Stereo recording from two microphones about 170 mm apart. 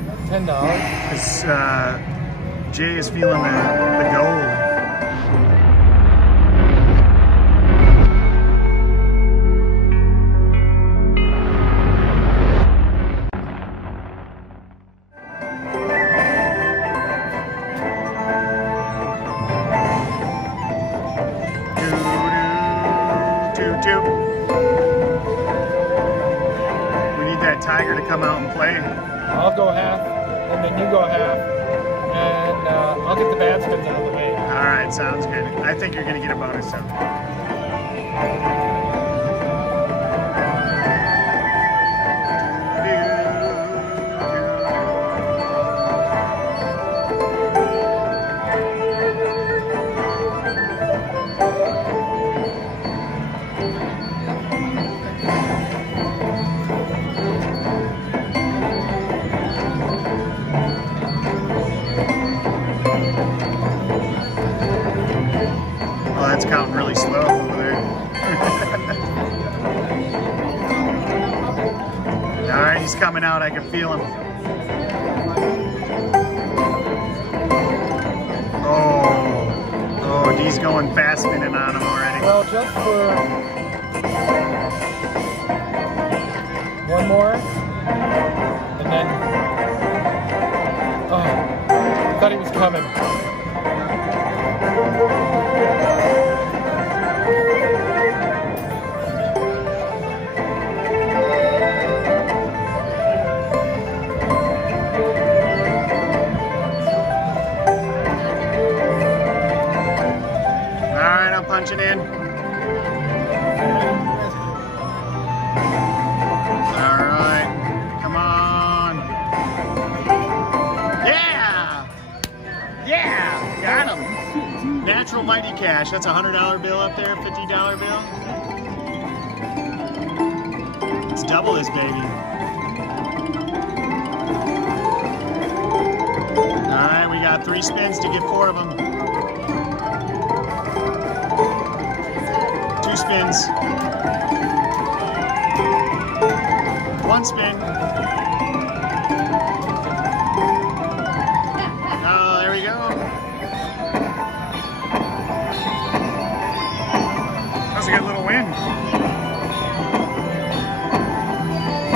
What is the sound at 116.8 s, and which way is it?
Music, 30° left (ahead or behind).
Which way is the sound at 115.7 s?
20° right (ahead or behind).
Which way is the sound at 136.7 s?
35° left (ahead or behind).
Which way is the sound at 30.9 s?
35° right (ahead or behind).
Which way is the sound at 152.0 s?
35° left (ahead or behind).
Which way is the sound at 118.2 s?
30° left (ahead or behind).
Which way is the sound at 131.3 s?
40° left (ahead or behind).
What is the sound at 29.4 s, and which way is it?
Speech, 35° right (ahead or behind).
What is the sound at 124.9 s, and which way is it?
Speech, 30° left (ahead or behind).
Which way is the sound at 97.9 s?
15° right (ahead or behind).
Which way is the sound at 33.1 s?
35° right (ahead or behind).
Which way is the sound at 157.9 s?
15° left (ahead or behind).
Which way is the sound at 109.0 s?
10° right (ahead or behind).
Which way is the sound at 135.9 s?
20° right (ahead or behind).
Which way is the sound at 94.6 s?
15° right (ahead or behind).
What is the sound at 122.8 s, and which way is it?
Music, 15° left (ahead or behind).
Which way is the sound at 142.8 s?
40° left (ahead or behind).